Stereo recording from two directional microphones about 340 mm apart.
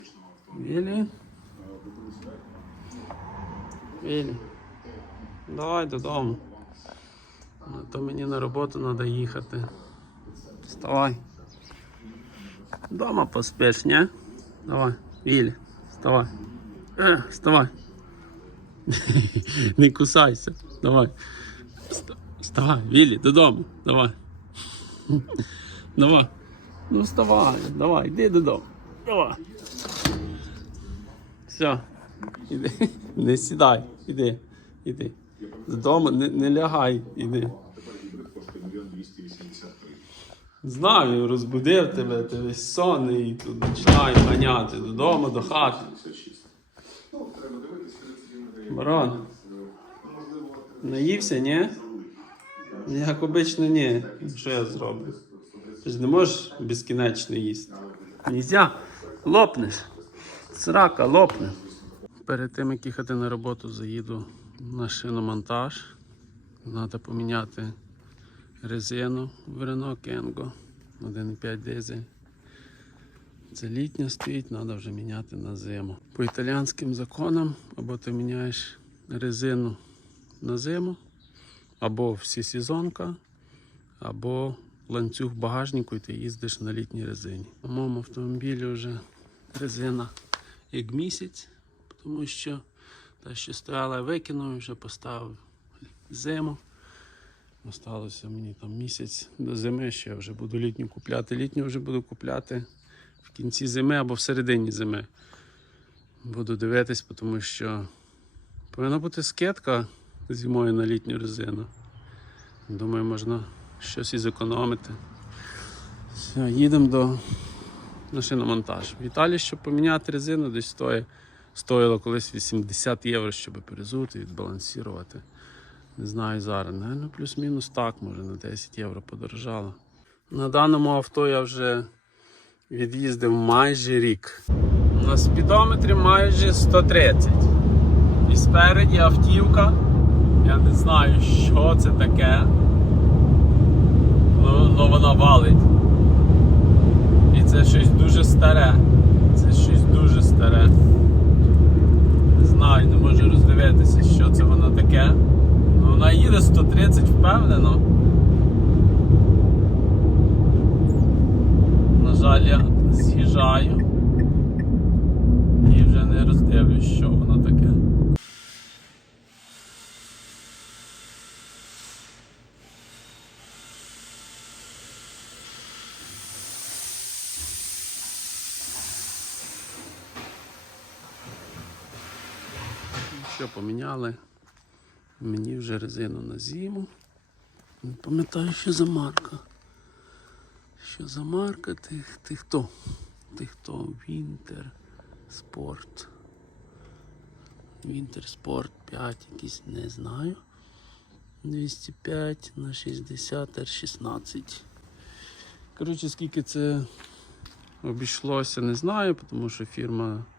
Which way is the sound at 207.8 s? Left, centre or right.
Centre.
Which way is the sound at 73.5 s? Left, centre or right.
Centre.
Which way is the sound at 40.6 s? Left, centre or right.
Centre.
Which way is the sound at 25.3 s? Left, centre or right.
Centre.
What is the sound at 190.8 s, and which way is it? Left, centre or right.
Speech, centre.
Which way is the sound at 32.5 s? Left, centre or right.
Centre.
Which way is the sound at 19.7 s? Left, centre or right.
Centre.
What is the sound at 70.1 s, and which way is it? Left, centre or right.
Speech, centre.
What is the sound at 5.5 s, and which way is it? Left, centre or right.
Speech, centre.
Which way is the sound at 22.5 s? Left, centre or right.
Centre.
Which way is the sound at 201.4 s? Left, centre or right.
Centre.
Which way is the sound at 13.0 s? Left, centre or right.
Centre.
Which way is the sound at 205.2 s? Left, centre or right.
Centre.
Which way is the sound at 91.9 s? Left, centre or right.
Centre.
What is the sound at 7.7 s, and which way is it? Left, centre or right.
Speech, centre.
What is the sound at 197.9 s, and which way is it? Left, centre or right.
Speech, centre.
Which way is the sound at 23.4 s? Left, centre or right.
Centre.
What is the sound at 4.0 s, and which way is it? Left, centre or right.
Speech, centre.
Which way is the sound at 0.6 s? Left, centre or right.
Centre.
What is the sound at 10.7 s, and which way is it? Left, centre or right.
Speech, centre.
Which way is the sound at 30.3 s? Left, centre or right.
Centre.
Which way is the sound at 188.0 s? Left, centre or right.
Centre.